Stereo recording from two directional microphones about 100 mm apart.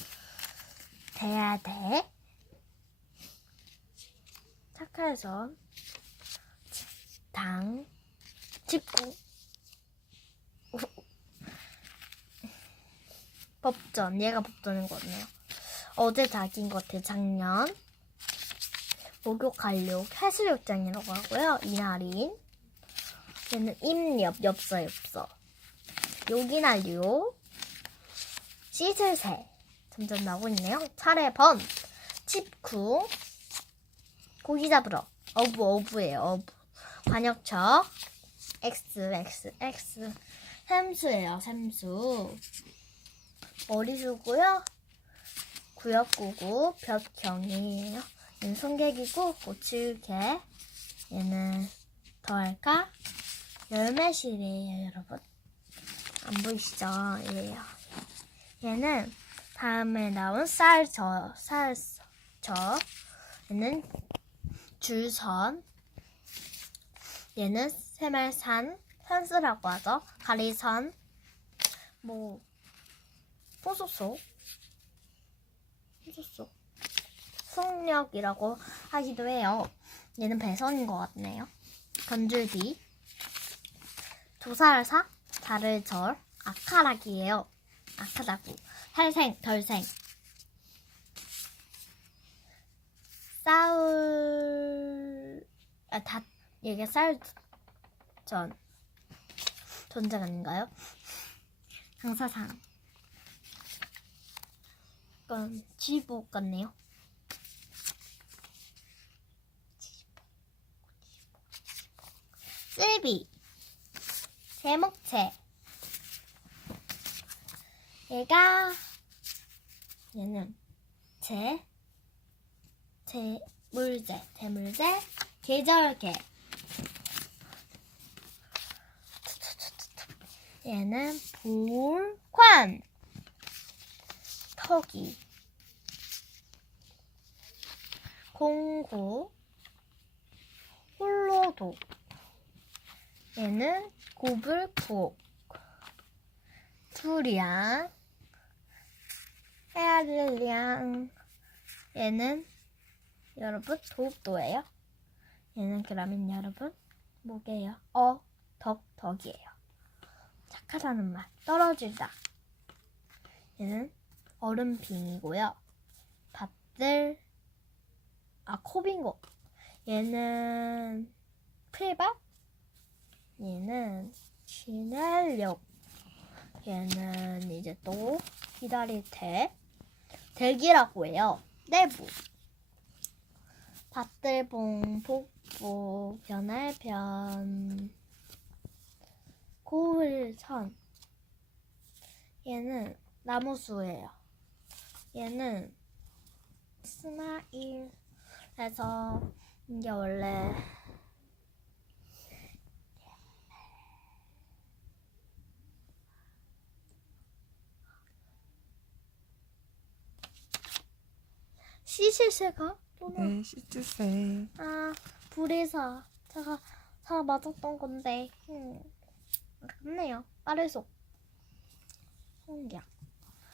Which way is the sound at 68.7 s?
30° left (ahead or behind).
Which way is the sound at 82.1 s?
30° left (ahead or behind).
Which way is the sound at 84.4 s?
30° left (ahead or behind).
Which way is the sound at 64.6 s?
35° left (ahead or behind).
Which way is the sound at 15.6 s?
10° left (ahead or behind).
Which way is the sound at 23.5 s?
25° left (ahead or behind).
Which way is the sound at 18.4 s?
10° right (ahead or behind).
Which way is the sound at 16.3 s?
25° left (ahead or behind).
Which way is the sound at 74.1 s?
15° right (ahead or behind).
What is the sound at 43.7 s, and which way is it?
Speech, 30° left (ahead or behind).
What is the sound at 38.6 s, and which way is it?
Speech, 25° left (ahead or behind).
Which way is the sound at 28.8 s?
20° left (ahead or behind).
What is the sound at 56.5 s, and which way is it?
A woman's voice, 30° left (ahead or behind).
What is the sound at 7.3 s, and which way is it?
Speech, 10° left (ahead or behind).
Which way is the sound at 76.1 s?
Centre (ahead or behind).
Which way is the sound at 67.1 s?
40° left (ahead or behind).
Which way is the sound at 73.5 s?
30° left (ahead or behind).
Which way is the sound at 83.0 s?
60° right (ahead or behind).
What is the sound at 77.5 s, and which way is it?
A woman's voice, 25° left (ahead or behind).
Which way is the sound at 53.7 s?
25° left (ahead or behind).